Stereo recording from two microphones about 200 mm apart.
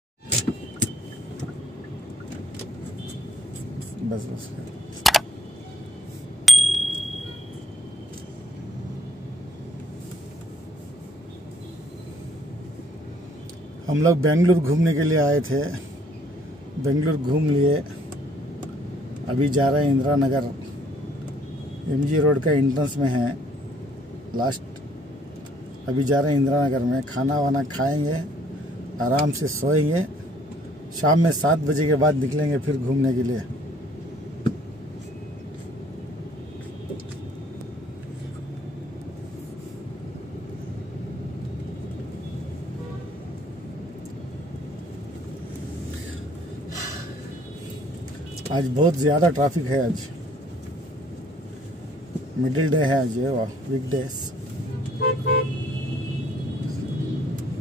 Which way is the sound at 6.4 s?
Centre (ahead or behind).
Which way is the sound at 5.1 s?
Centre (ahead or behind).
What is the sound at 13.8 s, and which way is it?
A man's voice, 75° right (ahead or behind).